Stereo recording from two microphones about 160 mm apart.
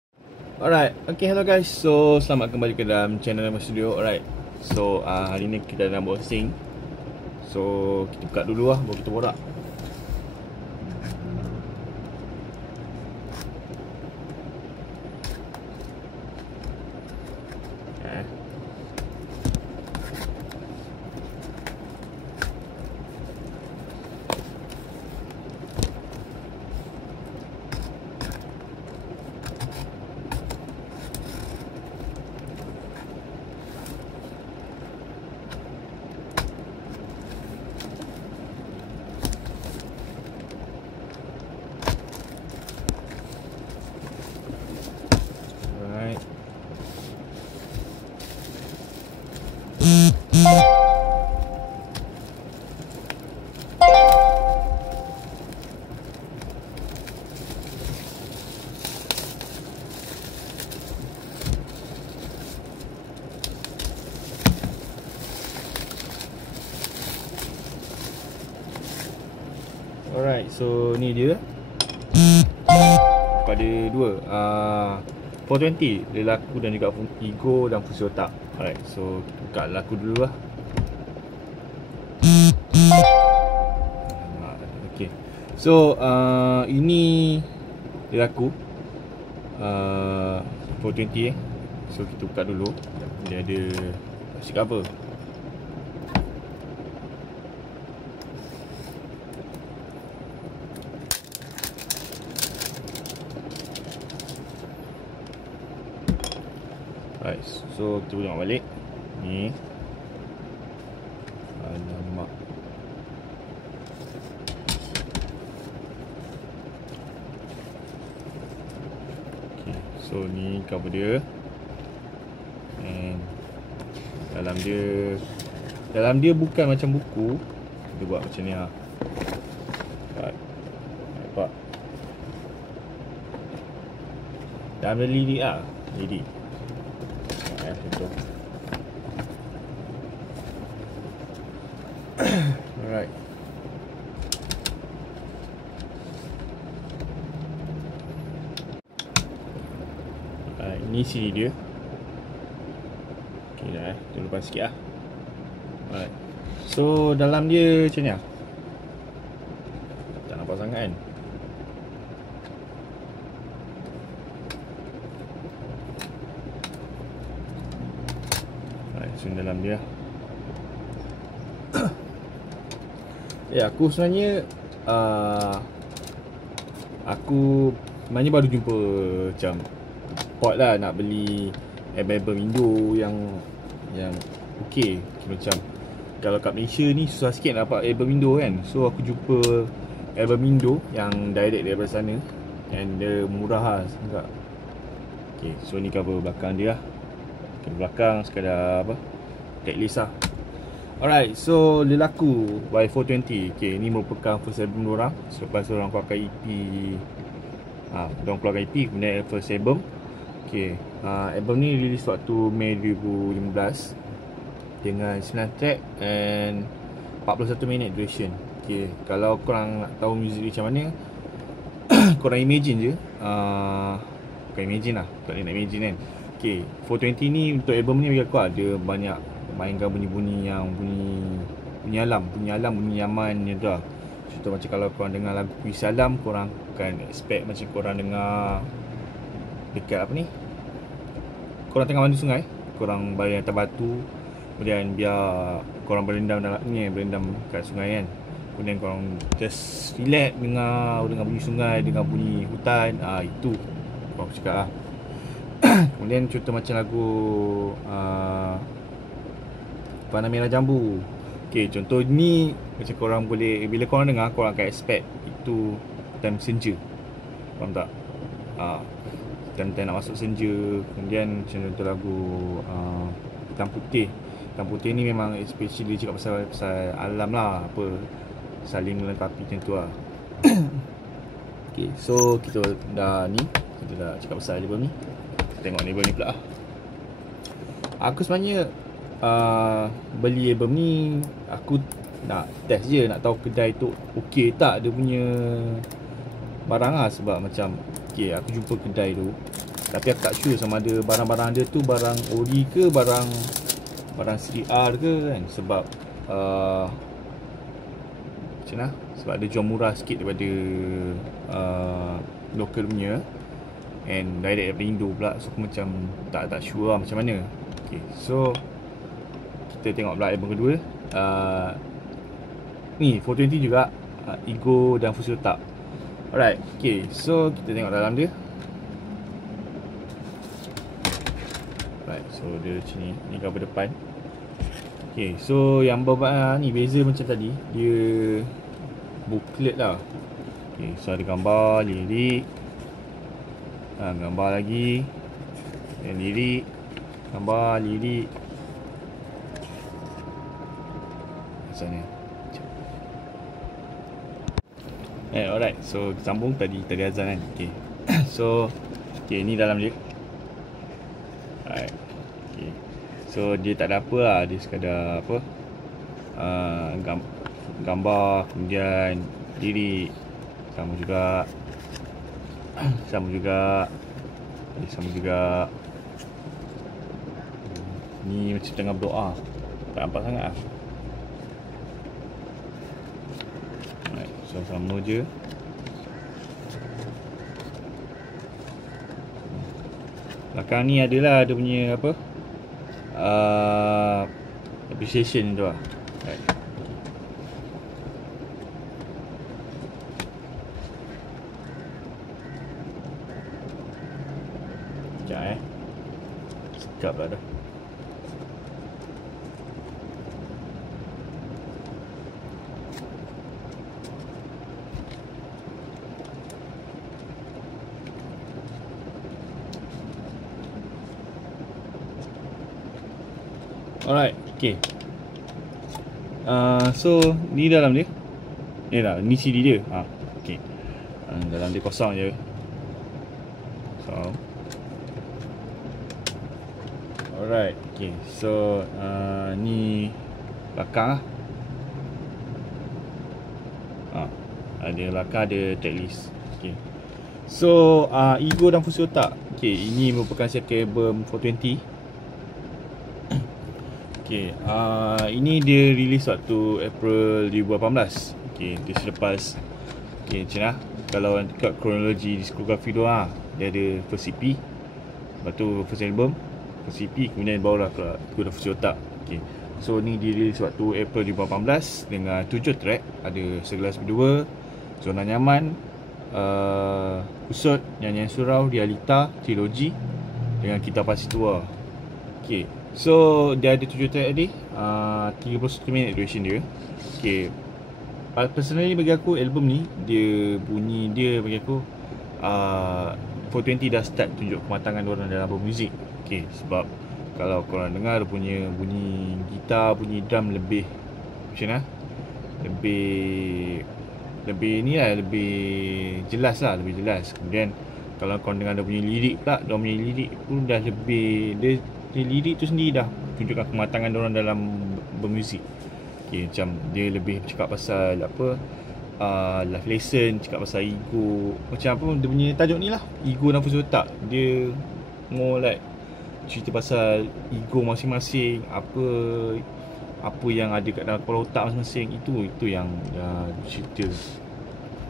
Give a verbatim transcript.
Alright, okay, hello guys. So, selamat kembali ke dalam channel Lemon Studio. Alright, so uh, hari ni kita nak boxing. So, kita buka dulu lah, baru kita borak. Alright, so ni dia. Pada dua uh, four twenty lelaku dan juga ego dan fungsi otak. Alright, so buka lelaku dulu lah. Okay, so uh, ini lelaku uh, four twenty eh. So kita buka dulu. Dia ada plastic cover. Right, so kita tengok balik. Ni. Alamak. Okay, so ni cover dia. And dalam dia dalam dia bukan macam buku. Dia buat macam ni lah. Right. Nampak. Dalam dia lirik lah. Lirik. Alright. Uh, ini sini dia. Okay dah eh. Kita lupa sikit lah. Alright. So dalam dia macam ni lah. Tak nampak sangat kan. Alright, so dalam dia. Ya, aku sebenarnya uh, Aku sebenarnya baru jumpa macam pot lah nak beli available Indo yang Yang okay, macam kalau kat Malaysia ni susah sikit nak dapat available Indo kan. So aku jumpa available Indo yang direct daripada sana. And dia murah lah enggak. Okay, so ni cover belakang dia lah. Cover belakang sekadar apa, checklist lah. Alright, so lelaku by four twenty. Okay, ni merupakan first album diorang. Selepas diorang keluarkan E P, ha, diorang keluarkan E P, kemudian first album. Okay, uh, album ni rilis waktu Mei dua ribu lima belas dengan sembilan track and empat puluh satu minit duration. Okay, kalau korang nak tahu muzik dia macam mana, korang imagine je. uh, Bukan imagine lah, tak nak imagine kan. Okay, four twenty ni untuk album ni bagi aku ada banyak mainkan bunyi-bunyi yang bunyi bunyi alam, bunyi alam, bunyi nyaman ni dah. Contoh macam kalau korang dengar lagu Puisi Alam, korang akan expect macam korang dengar dekat apa ni, korang tengah mandi sungai, korang baring atas batu, kemudian biar korang berendam dalam ni, berendam kat sungai kan. Kemudian korang just relax dengar dengar bunyi sungai, dengar bunyi hutan. Ah, itu korang cakap lah. Kemudian contoh macam lagu uh, Warna Merah Jambu. Okay, contoh ni macam korang boleh, bila korang dengar, korang akan expect itu time senja. Faham tak? Ha, time-time nak masuk senja. Kemudian macam contoh lagu uh, Hitam Putih. Hitam Putih ni memang especially dia cakap pasal, pasal alam lah, apa, saling melengkapi macam tu lah. Okay, so kita dah ni, kita dah cakap pasal album ni. Tengok label ni pula lah. Aku sebenarnya uh, beli album ni, aku nak test je, nak tahu kedai tu okey tak dia punya barang lah. Sebab macam okey, aku jumpa kedai tu tapi aku tak sure sama ada barang-barang dia tu barang ori ke barang barang C D R ke kan. Sebab uh, macam mana, sebab dia jual murah sikit daripada uh, local punya, and direct daripada Indo pula. So aku macam tak tak sure lah macam mana. Okay, so kita tengok pula album kedua. uh, Ni four twenty juga, uh, Ego dan Fusil Otak. Alright, okay, so kita tengok dalam dia. Alright, so dia macam ni, ni cover depan. Okay, so yang bawah ni beza macam tadi, dia booklet lah. Okay, so ada gambar, lirik, ha, gambar lagi, dan lirik, gambar, lirik. Macam ni. Eh, alright, so sambung tadi, tadi azan kan. Okay, so okay, ni dalam dia. Alright, okay, so dia tak ada apa lah, dia sekadar apa, uh, gam gambar, kemudian lirik, sama juga, sama juga, sama juga. Ni macam tengah berdoa, tak nampak sangat lah. Alright, so sama je. Belakang ni adalah dia punya apa, uh, appreciation tu lah. Right. Sekejap eh, sekejap lah dah. Alright, okay. Uh, so ni dalam dia. Ni lah, ni C D dia. Ha, okay. Uh, dalam dia kosong je. So, alright, okay. So uh, ni belakang lah. Ha, ada belakang, ada tracklist. Okay. So uh, Ego dan Fusil Otak. Okay, ini merupakan second album four twenty. Okay, uh, ini dia release waktu April dua ribu lapan belas. Okay, dia selepas, okay, macam lah, kalau dekat kronologi diskografi tu lah, dia ada first E P, lepas tu first album, first E P, kemudian barulah ke Ego dan Fusil Otak. Okay, so ni dia release waktu April dua ribu lapan belas dengan tujuh track. Ada Segelas Berdua, Zona Nyaman, uh, Kusut, Nyanyian Surau, Realita, Trilogi dengan Kita Pasti Tua. Okay, so dia ada tujuh track tadi, uh, tiga puluh satu minit duration dia. Okay, personally bagi aku album ni, dia bunyi dia bagi aku uh, four twenty dah start tunjuk kematangan diorang dalam bermuzik. Okay, sebab kalau korang dengar punya bunyi gitar, bunyi drum lebih macam mana, lebih lebih ni lah, lebih jelas lah, lebih jelas. Kemudian kalau korang dengar dia punya lirik pula, dia punya lirik pun dah lebih, dia Dia lirik tu sendiri dah tunjukkan kematangan diorang dalam bermuzik. Okay, macam dia lebih cakap pasal apa, uh, life lesson, cakap pasal ego, macam apa dia punya tajuk ni lah, Ego dan Fusil Otak. Dia more like cerita pasal ego masing-masing, apa apa yang ada kat dalam kepala otak masing-masing. Itu itu yang uh, cerita.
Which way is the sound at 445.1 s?
Centre (ahead or behind).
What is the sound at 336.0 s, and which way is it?
Speech, 15° left (ahead or behind).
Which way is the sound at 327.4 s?
15° left (ahead or behind).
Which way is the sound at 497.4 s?
Centre (ahead or behind).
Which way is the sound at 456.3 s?
10° left (ahead or behind).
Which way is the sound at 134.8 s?
15° left (ahead or behind).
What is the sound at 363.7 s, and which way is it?
Speech, centre (ahead or behind).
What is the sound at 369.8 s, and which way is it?
Speech, 65° right (ahead or behind).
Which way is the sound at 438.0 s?
10° left (ahead or behind).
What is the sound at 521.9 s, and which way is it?
Speech, 10° left (ahead or behind).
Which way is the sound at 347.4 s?
5° left (ahead or behind).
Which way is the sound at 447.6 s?
10° left (ahead or behind).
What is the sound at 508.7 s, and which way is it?
Speech, 65° left (ahead or behind).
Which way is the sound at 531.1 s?
5° left (ahead or behind).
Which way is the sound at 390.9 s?
Centre (ahead or behind).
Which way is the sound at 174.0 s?
15° left (ahead or behind).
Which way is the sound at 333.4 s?
5° left (ahead or behind).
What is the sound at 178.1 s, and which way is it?
Speech, 15° left (ahead or behind).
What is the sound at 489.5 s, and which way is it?
Speech, 10° left (ahead or behind).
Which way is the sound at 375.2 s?
5° left (ahead or behind).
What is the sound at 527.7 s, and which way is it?
Speech, 5° left (ahead or behind).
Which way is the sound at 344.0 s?
Centre (ahead or behind).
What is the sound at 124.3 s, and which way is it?
Speech, centre (ahead or behind).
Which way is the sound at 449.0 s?
10° left (ahead or behind).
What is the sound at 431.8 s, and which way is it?
Speech, centre (ahead or behind).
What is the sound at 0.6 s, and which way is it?
Speech, 10° left (ahead or behind).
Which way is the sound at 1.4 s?
10° left (ahead or behind).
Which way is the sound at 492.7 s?
5° left (ahead or behind).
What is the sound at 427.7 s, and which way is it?
Speech, 5° right (ahead or behind).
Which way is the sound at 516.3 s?
10° left (ahead or behind).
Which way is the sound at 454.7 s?
15° left (ahead or behind).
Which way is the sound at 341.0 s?
Centre (ahead or behind).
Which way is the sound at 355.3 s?
Centre (ahead or behind).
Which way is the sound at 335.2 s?
Centre (ahead or behind).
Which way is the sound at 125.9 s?
Centre (ahead or behind).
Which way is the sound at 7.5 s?
15° left (ahead or behind).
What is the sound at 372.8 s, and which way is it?
Speech, 5° left (ahead or behind).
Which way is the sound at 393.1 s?
5° right (ahead or behind).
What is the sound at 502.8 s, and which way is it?
Speech, 60° left (ahead or behind).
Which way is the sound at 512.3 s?
5° left (ahead or behind).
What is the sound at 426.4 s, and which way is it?
Speech, 10° left (ahead or behind).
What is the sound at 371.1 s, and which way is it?
Speech, 5° left (ahead or behind).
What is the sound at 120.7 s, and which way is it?
Speech, 5° right (ahead or behind).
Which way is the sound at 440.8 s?
Centre (ahead or behind).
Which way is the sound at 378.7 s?
5° right (ahead or behind).